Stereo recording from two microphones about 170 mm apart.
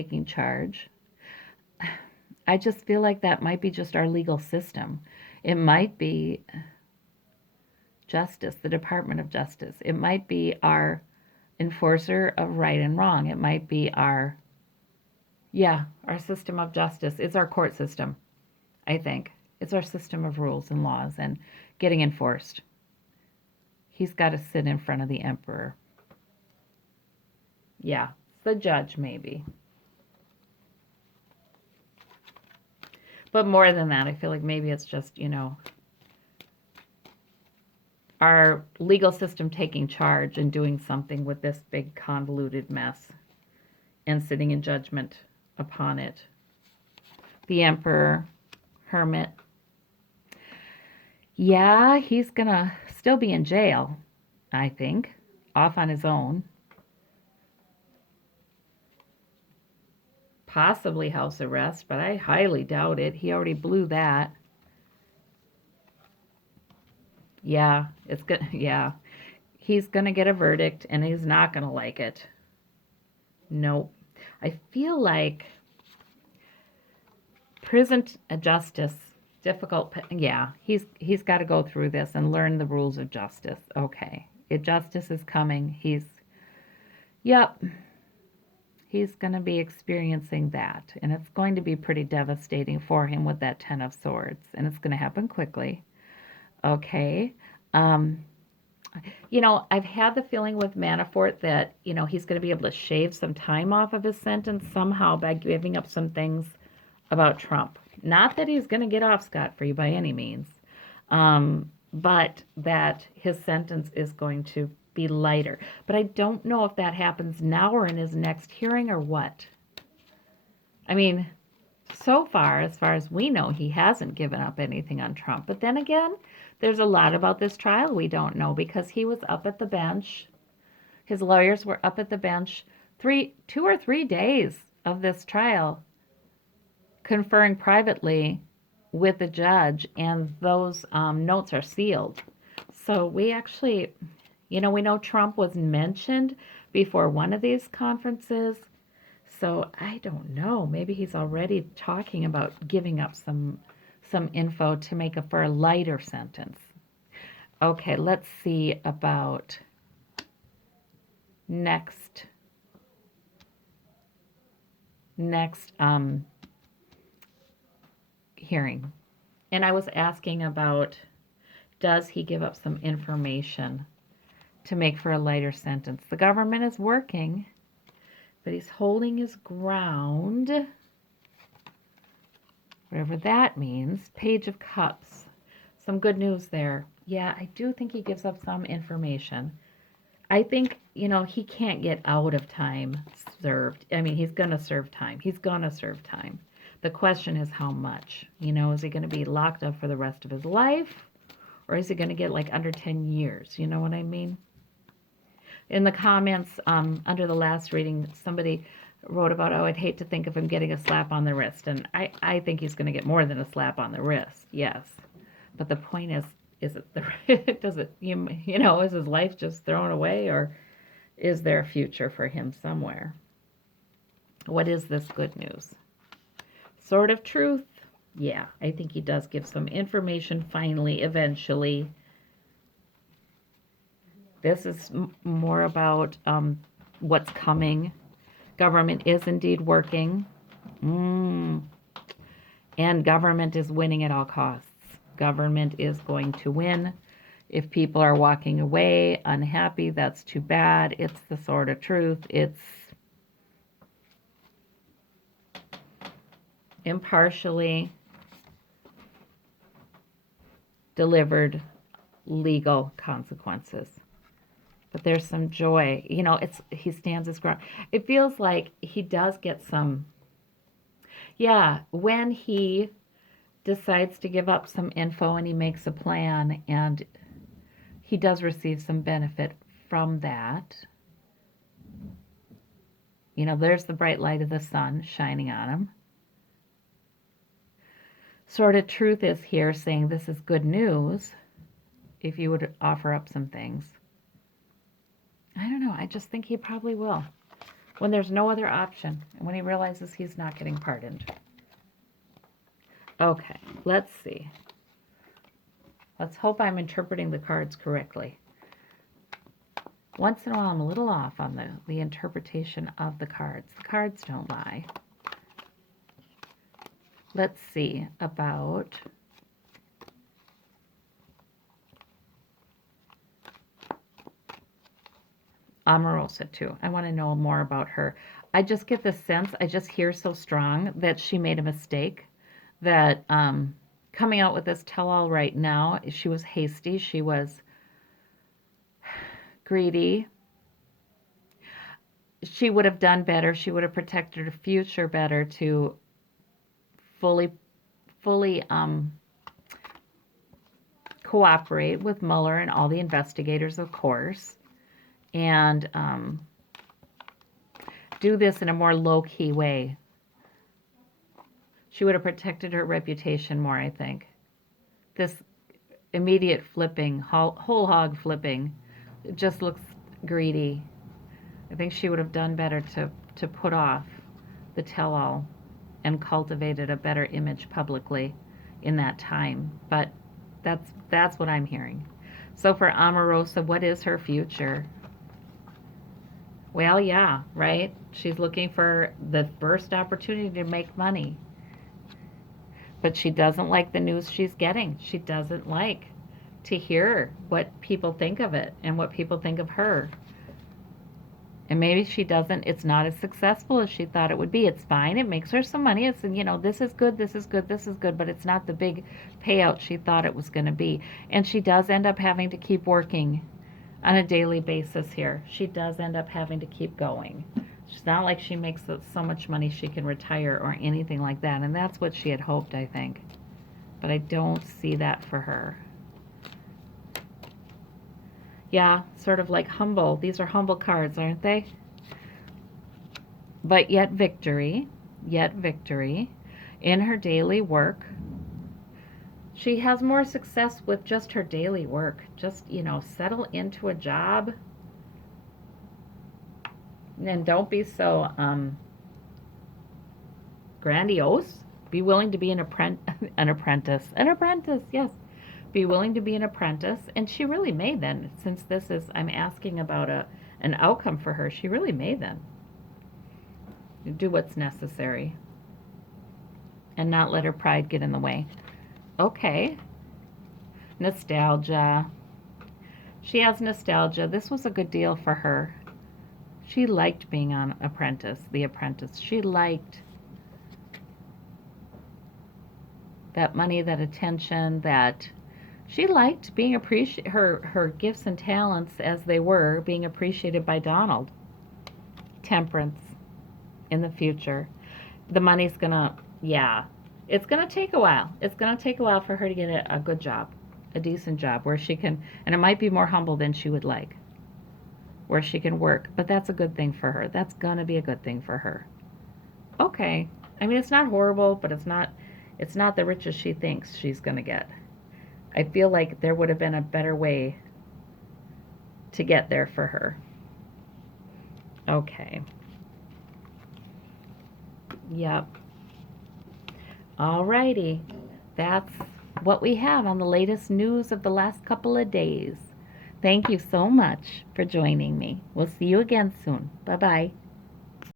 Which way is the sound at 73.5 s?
55° left (ahead or behind).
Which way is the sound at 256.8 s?
50° left (ahead or behind).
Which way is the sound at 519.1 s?
55° left (ahead or behind).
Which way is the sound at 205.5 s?
55° left (ahead or behind).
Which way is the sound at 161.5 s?
55° left (ahead or behind).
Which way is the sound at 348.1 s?
60° left (ahead or behind).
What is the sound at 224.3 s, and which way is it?
Speech, 50° left (ahead or behind).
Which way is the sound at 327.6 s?
60° left (ahead or behind).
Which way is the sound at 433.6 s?
60° left (ahead or behind).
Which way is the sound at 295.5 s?
60° left (ahead or behind).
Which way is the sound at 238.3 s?
55° left (ahead or behind).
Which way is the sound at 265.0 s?
55° left (ahead or behind).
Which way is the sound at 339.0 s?
60° left (ahead or behind).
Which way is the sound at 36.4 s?
35° left (ahead or behind).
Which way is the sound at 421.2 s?
55° left (ahead or behind).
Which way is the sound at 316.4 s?
20° left (ahead or behind).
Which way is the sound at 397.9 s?
55° left (ahead or behind).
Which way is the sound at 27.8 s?
50° left (ahead or behind).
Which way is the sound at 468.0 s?
55° left (ahead or behind).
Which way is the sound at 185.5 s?
50° left (ahead or behind).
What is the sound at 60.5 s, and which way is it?
Speech, 55° left (ahead or behind).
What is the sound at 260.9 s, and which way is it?
Speech, 55° left (ahead or behind).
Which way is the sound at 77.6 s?
55° left (ahead or behind).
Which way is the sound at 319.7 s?
10° left (ahead or behind).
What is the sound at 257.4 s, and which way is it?
Speech, 50° left (ahead or behind).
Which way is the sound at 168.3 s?
60° left (ahead or behind).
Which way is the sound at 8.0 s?
65° left (ahead or behind).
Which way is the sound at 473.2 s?
55° left (ahead or behind).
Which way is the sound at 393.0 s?
60° left (ahead or behind).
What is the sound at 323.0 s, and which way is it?
Crunch, 15° left (ahead or behind).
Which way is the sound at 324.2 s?
15° left (ahead or behind).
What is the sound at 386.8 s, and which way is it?
Speech, 55° left (ahead or behind).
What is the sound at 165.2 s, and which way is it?
A woman's voice, 55° left (ahead or behind).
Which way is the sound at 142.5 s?
30° left (ahead or behind).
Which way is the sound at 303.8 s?
50° left (ahead or behind).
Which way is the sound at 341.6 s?
60° left (ahead or behind).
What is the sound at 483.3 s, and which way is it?
Speech, 60° left (ahead or behind).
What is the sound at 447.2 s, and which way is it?
Speech, 55° left (ahead or behind).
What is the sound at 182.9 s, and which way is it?
A woman's voice, 55° left (ahead or behind).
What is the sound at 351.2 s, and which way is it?
Speech, 60° left (ahead or behind).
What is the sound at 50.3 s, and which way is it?
Speech, 60° left (ahead or behind).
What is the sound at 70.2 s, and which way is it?
Speech, 55° left (ahead or behind).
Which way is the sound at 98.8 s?
60° left (ahead or behind).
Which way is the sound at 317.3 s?
60° left (ahead or behind).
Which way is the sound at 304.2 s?
50° left (ahead or behind).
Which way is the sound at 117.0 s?
50° left (ahead or behind).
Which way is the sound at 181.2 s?
35° left (ahead or behind).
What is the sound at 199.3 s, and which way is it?
Speech, 55° left (ahead or behind).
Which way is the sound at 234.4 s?
55° left (ahead or behind).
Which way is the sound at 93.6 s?
60° left (ahead or behind).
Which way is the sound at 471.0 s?
55° left (ahead or behind).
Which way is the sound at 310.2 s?
60° left (ahead or behind).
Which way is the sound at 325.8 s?
60° left (ahead or behind).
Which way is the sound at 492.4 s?
50° left (ahead or behind).